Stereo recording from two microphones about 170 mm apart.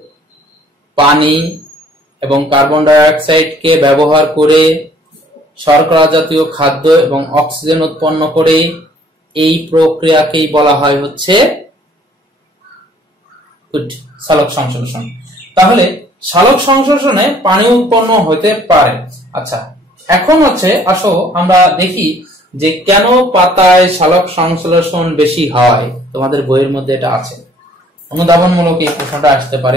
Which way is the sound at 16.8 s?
25° right (ahead or behind).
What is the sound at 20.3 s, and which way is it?
Speech, 20° right (ahead or behind).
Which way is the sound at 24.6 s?
35° right (ahead or behind).